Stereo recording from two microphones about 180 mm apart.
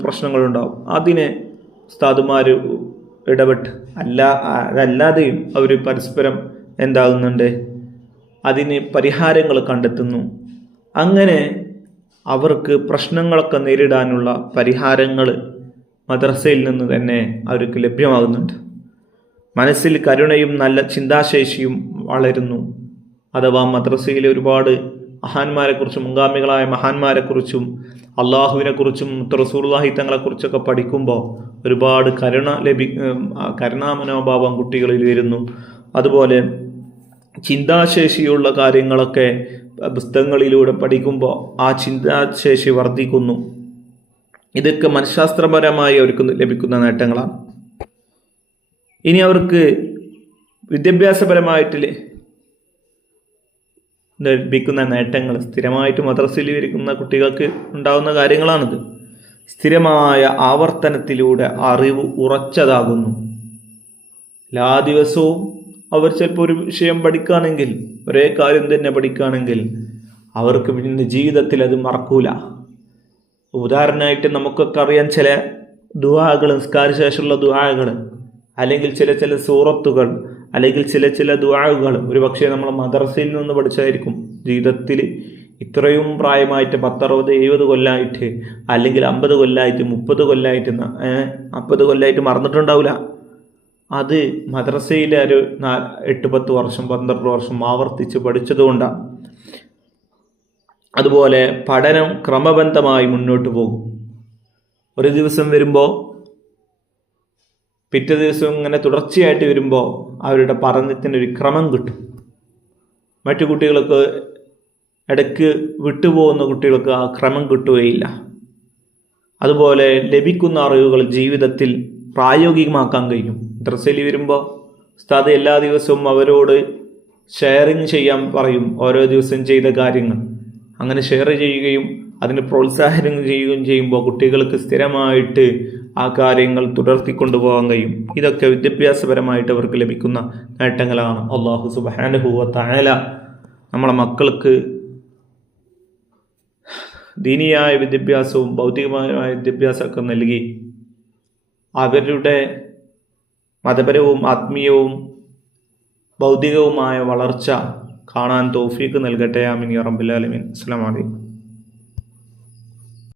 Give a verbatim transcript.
പ്രശ്നങ്ങളുണ്ടാവും. അതിനെ ഉസ്താദുമാർ ഇടപെട്ട് അല്ല അതല്ലാതെയും അവർ പരസ്പരം എന്താകുന്നുണ്ട്, അതിന് പരിഹാരങ്ങൾ കണ്ടെത്തുന്നു. അങ്ങനെ അവർക്ക് പ്രശ്നങ്ങളൊക്കെ നേരിടാനുള്ള പരിഹാരങ്ങൾ മദ്രസയിൽ നിന്ന് തന്നെ അവർക്ക് ലഭ്യമാകുന്നുണ്ട്. മനസ്സിൽ കരുണയും നല്ല ചിന്താശേഷിയും വളരുന്നു. അഥവാ മദ്രസയിലെ ഒരുപാട് മഹാന്മാരെക്കുറിച്ചും മുൻഗാമികളായ മഹാന്മാരെക്കുറിച്ചും അള്ളാഹുവിനെക്കുറിച്ചും റസൂലുള്ളാഹി തങ്ങളെക്കുറിച്ചൊക്കെ പഠിക്കുമ്പോൾ ഒരുപാട് കരുണ ലഭി കരുണാമനോഭാവം കുട്ടികളിൽ വരുന്നു. അതുപോലെ ചിന്താശേഷിയുള്ള കാര്യങ്ങളൊക്കെ പുസ്തകങ്ങളിലൂടെ പഠിക്കുമ്പോൾ ആ ചിന്താശേഷി വർദ്ധിക്കുന്നു. ഇതൊക്കെ മനഃശാസ്ത്രപരമായി അവർക്ക് ലഭിക്കുന്ന നേട്ടങ്ങളാണ്. ഇനി അവർക്ക് വിദ്യാഭ്യാസപരമായിട്ട് ലഭിക്കുന്ന നേട്ടങ്ങൾ സ്ഥിരമായിട്ട് മദ്രസയിൽ ഇരിക്കുന്ന കുട്ടികൾക്ക് ഉണ്ടാകുന്ന കാര്യങ്ങളാണിത്. സ്ഥിരമായ ആവർത്തനത്തിലൂടെ അറിവ് ഉറച്ചതാകുന്നു. എല്ലാ ദിവസവും അവർ ചിലപ്പോൾ ഒരു വിഷയം പഠിക്കുകയാണെങ്കിൽ, ഒരേ കാര്യം തന്നെ പഠിക്കുകയാണെങ്കിൽ അവർക്ക് പിന്നെ ജീവിതത്തിൽ അത് മറക്കൂല. ഉദാഹരണമായിട്ട് നമുക്കൊക്കെ അറിയാൻ ചില ദുആകൾ, നിസ്കാര ശേഷമുള്ള ദുആകൾ, അല്ലെങ്കിൽ ചില ചില സൂറത്തുകൾ, അല്ലെങ്കിൽ ചില ചില ദുആകൾ ഒരു പക്ഷേ നമ്മൾ മദ്രസയിൽ നിന്ന് പഠിച്ചായിരിക്കും. ജീവിതത്തിൽ ഇത്രയും പ്രായമായിട്ട് പത്തറുപത് എഴുപത് കൊല്ലമായിട്ട്, അല്ലെങ്കിൽ അമ്പത് കൊല്ലമായിട്ട്, മുപ്പത് കൊല്ലമായിട്ട്, അമ്പത് കൊല്ലമായിട്ട് മറന്നിട്ടുണ്ടാവില്ല. അത് മദ്രസയിലെ ഒരു നാ എട്ട് പത്ത് വർഷം പന്ത്രണ്ട് വർഷം ആവർത്തിച്ച് പഠിച്ചതുകൊണ്ടാണ്. അതുപോലെ പഠനം ക്രമബദ്ധമായി മുന്നോട്ട് പോകും. ഒരു ദിവസം വരുമ്പോൾ പിറ്റേ ദിവസം ഇങ്ങനെ തുടർച്ചയായിട്ട് വരുമ്പോൾ അവരുടെ പഠനത്തിനൊരു ക്രമം കിട്ടും. മറ്റു കുട്ടികൾക്ക് ഇടയ്ക്ക് വിട്ടുപോകുന്ന കുട്ടികൾക്ക് ആ ക്രമം കിട്ടുകയില്ല. അതുപോലെ ലഭിക്കുന്ന അറിവുകൾ ജീവിതത്തിൽ പ്രായോഗികമാക്കാൻ കഴിയും. മദ്രസയിൽ വരുമ്പോൾ ഉസ്താദ് എല്ലാ ദിവസവും അവരോട് ഷെയറിങ് ചെയ്യാൻ പറയും, ഓരോ ദിവസം ചെയ്ത കാര്യങ്ങൾ. അങ്ങനെ ഷെയർ ചെയ്യുകയും അതിന് പ്രോത്സാഹനം ചെയ്യുകയും ചെയ്യുമ്പോൾ കുട്ടികൾക്ക് സ്ഥിരമായിട്ട് ആ കാര്യങ്ങൾ തുടർത്തിക്കൊണ്ടു പോകാൻ കഴിയും. ഇതൊക്കെ വിദ്യാഭ്യാസപരമായിട്ട് അവർക്ക് ലഭിക്കുന്ന നേട്ടങ്ങളാണ്. അല്ലാഹു സുബ്ഹാനഹു വ തആല നമ്മളെ മക്കൾക്ക് ദീനിയായ വിദ്യാഭ്യാസവും ഭൗതികമായ വിദ്യാഭ്യാസമൊക്കെ നൽകി അവരുടെ മതപരവും ആത്മീയവും ഭൗതികവുമായ വളർച്ച കാണാൻ തൗഫീഖ് നൽകട്ടെ. ആമീൻ യാ റബ്ബൽ ആലമീൻ. അസ്സലാമു അലൈക്കും.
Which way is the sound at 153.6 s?
10° right (ahead or behind).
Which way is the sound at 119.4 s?
5° right (ahead or behind).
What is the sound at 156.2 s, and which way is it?
Speech, 5° right (ahead or behind).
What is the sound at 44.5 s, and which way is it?
A man's voice, 10° right (ahead or behind).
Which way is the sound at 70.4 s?
15° right (ahead or behind).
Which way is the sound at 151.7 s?
5° right (ahead or behind).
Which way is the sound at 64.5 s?
5° right (ahead or behind).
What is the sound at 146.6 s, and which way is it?
Speech, 5° right (ahead or behind).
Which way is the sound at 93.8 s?
5° right (ahead or behind).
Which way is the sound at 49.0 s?
5° right (ahead or behind).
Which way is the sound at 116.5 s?
5° right (ahead or behind).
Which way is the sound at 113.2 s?
5° right (ahead or behind).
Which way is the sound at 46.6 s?
5° right (ahead or behind).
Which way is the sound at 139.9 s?
Centre (ahead or behind).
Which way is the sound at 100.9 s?
10° right (ahead or behind).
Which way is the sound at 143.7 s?
5° right (ahead or behind).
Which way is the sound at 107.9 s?
5° right (ahead or behind).